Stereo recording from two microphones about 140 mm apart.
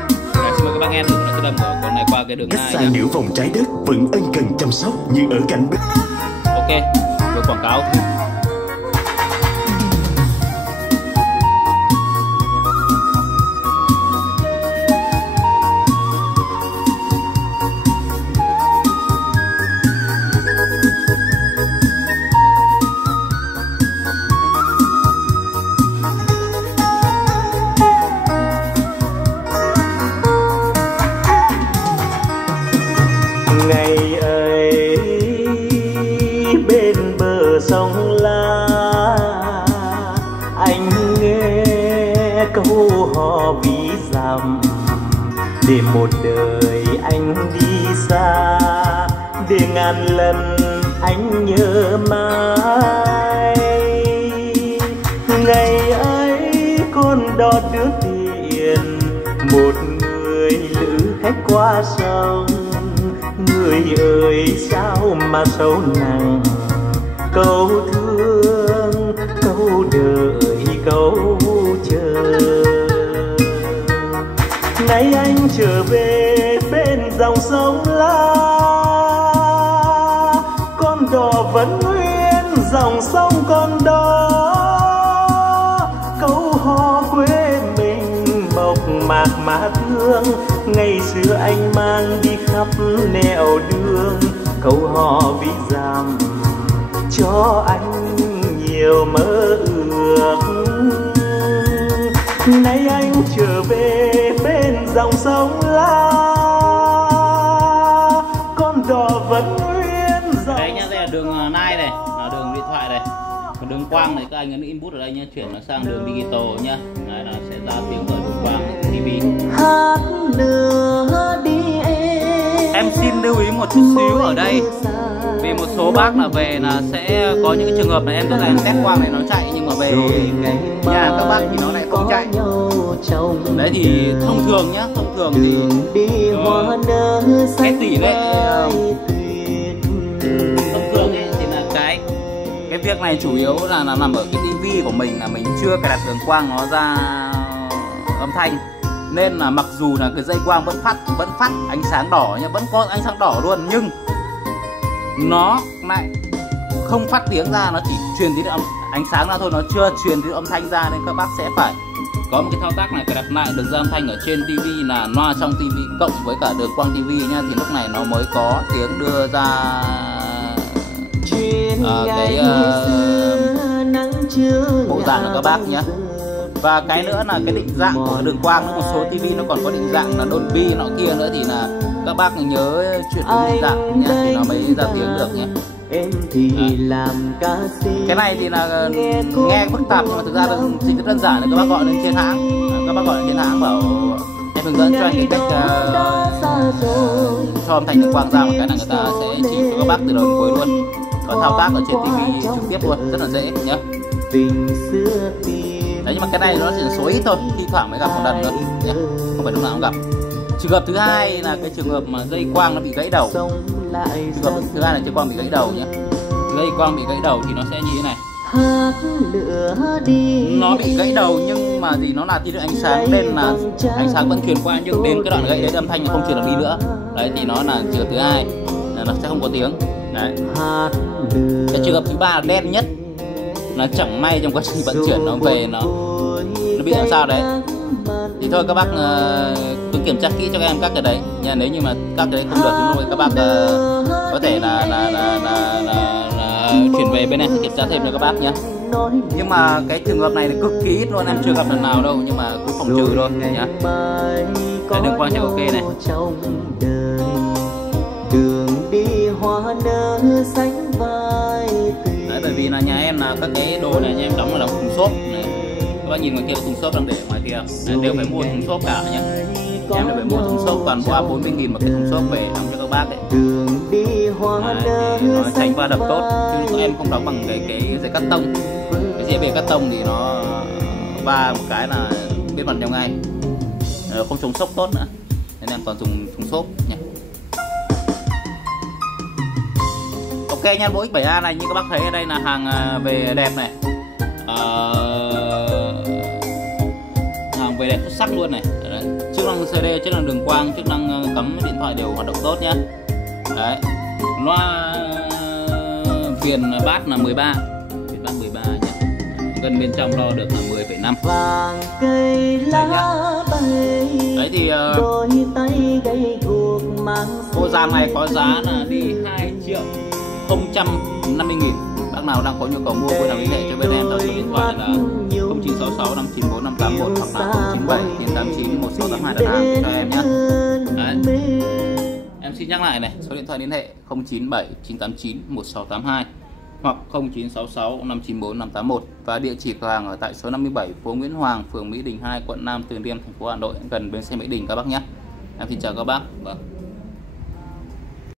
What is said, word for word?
Xin mời các bác em được nói đâm của con này qua cái đường này. Các sàn điểu vòng trái đất vẫn ân cần chăm sóc như ở cạnh bên. Ok, rồi quảng cáo. Ngày ấy bên bờ sông La, anh nghe câu hò ví dặm để một đời anh đi xa, để ngàn lần anh nhớ mãi. Ngày ấy con đò đưa tiền một người lữ khách qua sông. Người ơi sao mà sâu nặng, câu thương câu đợi câu chờ. Nay anh trở về bên dòng sông La, con đò vẫn nguyên dòng sông con đó. Câu hò quê mình mộc mạc mà thương, ngày xưa anh mang đi khắp nẻo đường. Câu hò ví dặm cho anh nhiều mơ ước. Nay anh trở về bên dòng sông La, con đò vẫn nguyên dòng. Đấy nhá, đây là đường Nai này, là đường điện thoại này. Còn đường quang này các anh ấn input ở đây nhá, chuyển nó sang đường digital nhá. Này là sẽ ra tiếng ở đường quang ti vi. Hát nữa đi em. Em xin lưu ý một chút xíu ở đây, vì một số bác là về là sẽ có những cái trường hợp này em cho rằng test quang này nó chạy nhưng mà về nhà các bác thì nó lại không chạy. Đấy thì thông thường nhá, thông thường thì uh, cái tỷ lệ uh, thông thường ấy thì là cái cái việc này chủ yếu là, là nằm ở cái tivi của mình, là mình chưa cài đặt đường quang nó ra âm thanh, nên là mặc dù là cái dây quang vẫn phát vẫn phát ánh sáng đỏ nhá, vẫn có ánh sáng đỏ luôn, nhưng nó lại không phát tiếng ra, nó chỉ truyền đến âm ánh sáng ra thôi, nó chưa truyền đến âm thanh ra, nên các bác sẽ phải có một cái thao tác này, cài đặt lại đường ra âm thanh ở trên tivi là loa trong tivi cộng với cả đường quang tivi nhá, thì lúc này nó mới có tiếng đưa ra uh, cái uh, bộ dạng của các bác nhé. Và cái nữa là cái định dạng của đường quang, một số tivi nó còn có định dạng là Dolby nọ kia nữa, thì là các bác nhớ chuyển định dạng nhé thì nó mới ra tiếng được nhé. thì làm ca sĩ. Cái này thì là nghe phức tạp nhưng mà thực ra là chính rất đơn giản. Các bác gọi lên trên hãng, các bác gọi lên trên hãng bảo em hướng dẫn cho anh cái cách uh, cho âm thanh được quang ra một cái là người ta sẽ chỉ cho các bác từ đầu đến cuối luôn và thao tác ở trên tivi trực tiếp luôn, rất là dễ nhé. Đấy, nhưng mà cái này nó chỉ là số ít thôi, thi thoảng mới gặp một lần thôi nhé, không phải lúc nào cũng gặp. Trường hợp thứ hai là cái trường hợp mà dây quang nó bị gãy đầu. Trường hợp thứ hai là dây quang bị gãy đầu nhé. Dây quang bị gãy đầu thì nó sẽ như thế này. Nó bị gãy đầu nhưng mà gì, nó là tia ánh sáng nên là ánh sáng vẫn truyền qua, nhưng đến cái đoạn gãy đấy âm thanh nó không truyền được đi nữa. Đấy thì nó là trường hợp thứ hai, là nó sẽ không có tiếng. Đấy. Cái trường hợp thứ ba là đen nhất, nó chẳng may trong quá trình vận chuyển nó về nó nó bị làm sao đấy. Thì thôi các bác uh, cứ kiểm tra kỹ cho các em các cái đấy nha. Nếu như mà các cái đấy không được thì các bác uh, có thể là là là, là, là, là chuyển về bên này kiểm tra thêm cho các bác nhé. Nhưng mà cái trường hợp này là cực kỳ ít luôn, em chưa gặp lần nào đâu, nhưng mà cứ phòng trừ thôi nhé. Để đường quang chạy ok này. Đấy, bởi vì là nhà em là các cái đồ này nhà em đóng là đóng thùng xốp. Các bác nhìn ngoài kia thùng xốp đang để ngoài kia, đấy, đều phải mua thùng xốp cả nhé. Em đều phải mua thùng xốp, toàn qua bốn mươi nghìn một cái thùng xốp về đóng cho các bác đấy. Đấy, thì nó tránh va đập tốt, chứ em không đóng bằng cái cái dây cắt tông. Cái dây bề cắt tông thì nó va một cái là biết mặt nhau ngay, không chống sốc tốt nữa, nên em toàn dùng thùng xốp nhé. Ok nha, bộ X bảy A này như các bác thấy ở đây là hàng về đẹp này, à, hàng về đẹp xuất sắc luôn này. Đấy. Chức năng xê đê, chức năng đường quang, chức năng cắm điện thoại đều hoạt động tốt nhá. Đấy. Loa viền bát là mười ba, viền bát mười ba nhé. Gần bên trong đo được là mười phẩy năm. Đấy nhá. Đấy thì uh, bộ dàn này có giá là đi hai triệu không trăm năm mươi nghìn. Bác nào đang có nhu cầu mua vui nào liên hệ cho bên em, số điện thoại là không chín sáu sáu năm chín bốn năm tám một hoặc là không chín bảy chín tám chín một sáu tám hai đặt hàng cho em nhé. Đấy. Em xin nhắc lại này, số điện thoại liên hệ không chín bảy chín tám chín một sáu tám hai hoặc không chín sáu sáu năm chín bốn năm tám một và địa chỉ cửa hàng ở tại số năm mươi bảy phố Nguyễn Hoàng, phường Mỹ Đình hai, quận Nam Từ Liêm, thành phố Hà Nội, gần bến xe Mỹ Đình các bác nhé. Em xin chào các bác. Vâng.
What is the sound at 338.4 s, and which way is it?
Speech, 30° left (ahead or behind).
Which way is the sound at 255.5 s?
10° left (ahead or behind).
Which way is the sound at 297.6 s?
55° left (ahead or behind).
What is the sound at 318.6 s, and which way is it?
Music, 55° left (ahead or behind).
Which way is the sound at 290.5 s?
25° left (ahead or behind).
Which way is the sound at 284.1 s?
25° left (ahead or behind).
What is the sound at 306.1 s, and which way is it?
Music, 40° left (ahead or behind).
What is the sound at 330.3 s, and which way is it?
Music, centre (ahead or behind).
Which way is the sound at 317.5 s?
25° left (ahead or behind).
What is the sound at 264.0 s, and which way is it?
Speech, 55° left (ahead or behind).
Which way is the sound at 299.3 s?
30° left (ahead or behind).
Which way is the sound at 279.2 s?
35° left (ahead or behind).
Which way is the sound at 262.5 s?
20° left (ahead or behind).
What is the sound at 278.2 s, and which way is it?
Speech, 25° left (ahead or behind).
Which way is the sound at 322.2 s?
25° left (ahead or behind).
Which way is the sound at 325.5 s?
40° left (ahead or behind).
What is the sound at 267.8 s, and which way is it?
Music, 10° left (ahead or behind).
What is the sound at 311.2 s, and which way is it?
Music, 10° right (ahead or behind).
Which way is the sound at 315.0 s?
5° left (ahead or behind).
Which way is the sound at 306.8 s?
60° left (ahead or behind).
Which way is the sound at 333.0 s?
40° left (ahead or behind).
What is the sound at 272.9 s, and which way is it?
Music, 10° left (ahead or behind).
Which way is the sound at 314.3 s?
30° left (ahead or behind).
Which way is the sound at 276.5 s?
30° left (ahead or behind).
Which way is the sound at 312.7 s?
20° left (ahead or behind).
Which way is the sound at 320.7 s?
30° left (ahead or behind).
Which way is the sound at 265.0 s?
30° left (ahead or behind).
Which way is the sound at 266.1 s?
40° left (ahead or behind).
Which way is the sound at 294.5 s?
55° left (ahead or behind).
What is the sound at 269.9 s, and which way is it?
Speech, 20° left (ahead or behind).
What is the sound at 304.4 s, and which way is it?
Music, 40° left (ahead or behind).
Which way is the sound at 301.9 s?
30° left (ahead or behind).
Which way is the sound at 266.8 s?
35° left (ahead or behind).